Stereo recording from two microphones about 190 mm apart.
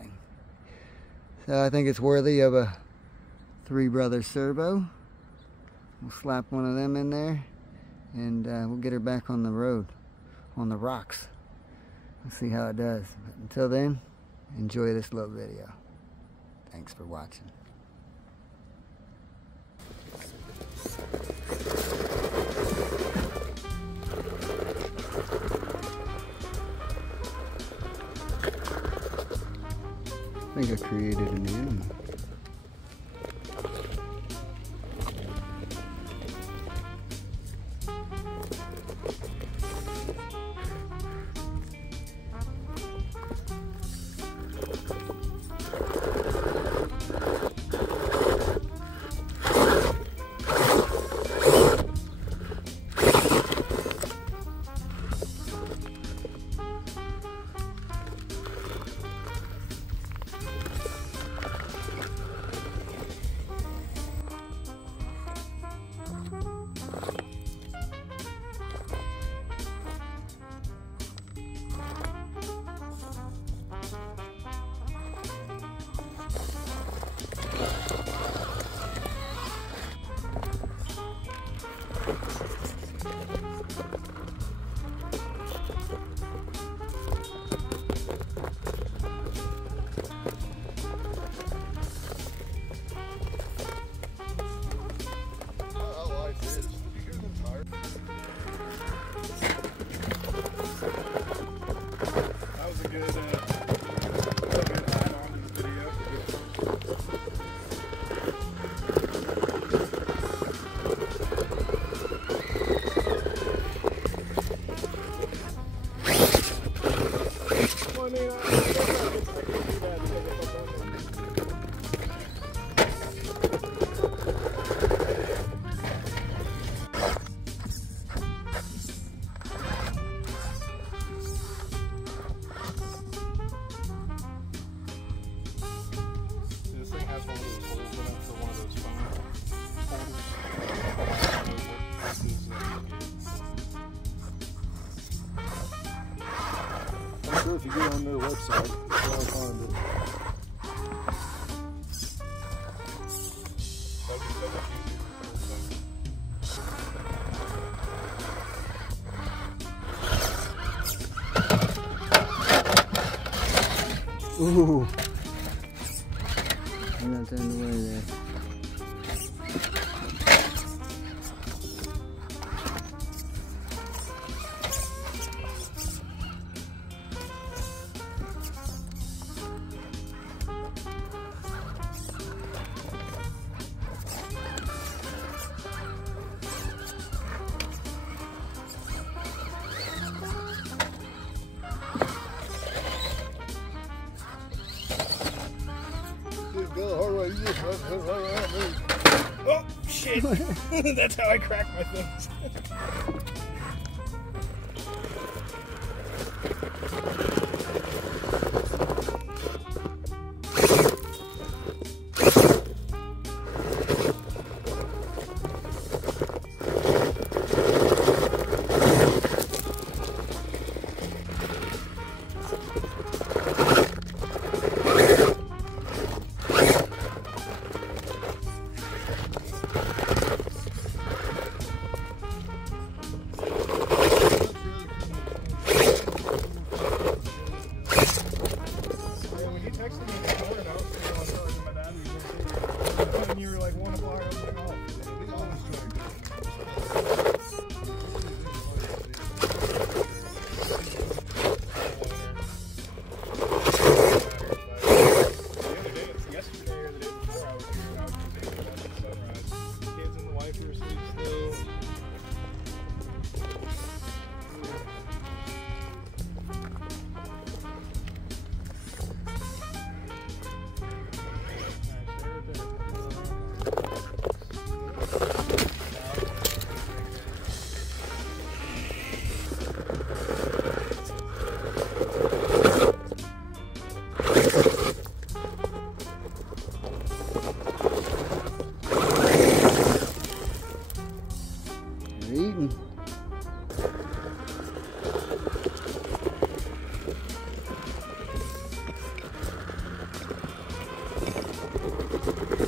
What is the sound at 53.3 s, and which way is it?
Zipper, 20° left (ahead or behind).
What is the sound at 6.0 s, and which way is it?
Speech, 10° left (ahead or behind).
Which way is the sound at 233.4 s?
Centre (ahead or behind).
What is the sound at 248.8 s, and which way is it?
Music, 15° left (ahead or behind).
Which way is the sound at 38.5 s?
Centre (ahead or behind).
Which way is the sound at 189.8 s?
25° left (ahead or behind).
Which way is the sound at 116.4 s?
5° right (ahead or behind).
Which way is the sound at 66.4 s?
Centre (ahead or behind).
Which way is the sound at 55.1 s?
Centre (ahead or behind).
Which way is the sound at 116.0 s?
Centre (ahead or behind).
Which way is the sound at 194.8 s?
15° left (ahead or behind).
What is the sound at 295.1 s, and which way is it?
Music, centre (ahead or behind).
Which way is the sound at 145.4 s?
Centre (ahead or behind).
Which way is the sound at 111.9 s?
5° left (ahead or behind).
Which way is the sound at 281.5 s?
5° right (ahead or behind).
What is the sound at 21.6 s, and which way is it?
Scrape, 20° left (ahead or behind).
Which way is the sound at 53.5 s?
15° left (ahead or behind).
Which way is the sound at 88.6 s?
Centre (ahead or behind).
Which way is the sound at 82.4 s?
15° left (ahead or behind).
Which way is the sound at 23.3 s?
Centre (ahead or behind).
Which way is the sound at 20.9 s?
15° left (ahead or behind).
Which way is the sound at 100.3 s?
Centre (ahead or behind).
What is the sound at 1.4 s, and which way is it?
Speech, 5° left (ahead or behind).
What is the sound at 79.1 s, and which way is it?
Music, 5° left (ahead or behind).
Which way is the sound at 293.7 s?
15° right (ahead or behind).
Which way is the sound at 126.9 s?
15° left (ahead or behind).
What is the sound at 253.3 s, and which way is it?
Zipper, centre (ahead or behind).